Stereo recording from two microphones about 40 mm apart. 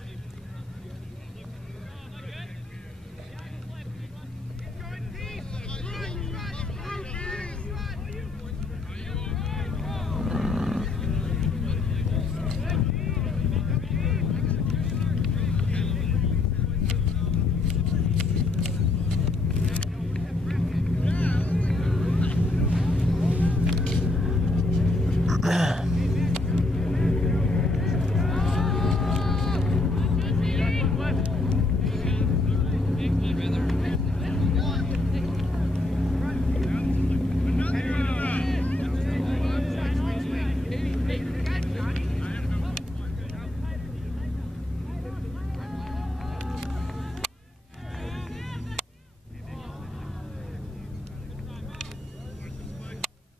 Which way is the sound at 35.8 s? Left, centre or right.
Centre.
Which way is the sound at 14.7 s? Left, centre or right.
Centre.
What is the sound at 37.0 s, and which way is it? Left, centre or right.
Vehicle, left.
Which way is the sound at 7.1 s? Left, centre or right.
Left.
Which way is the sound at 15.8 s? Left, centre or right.
Centre.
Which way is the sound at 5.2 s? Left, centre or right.
Centre.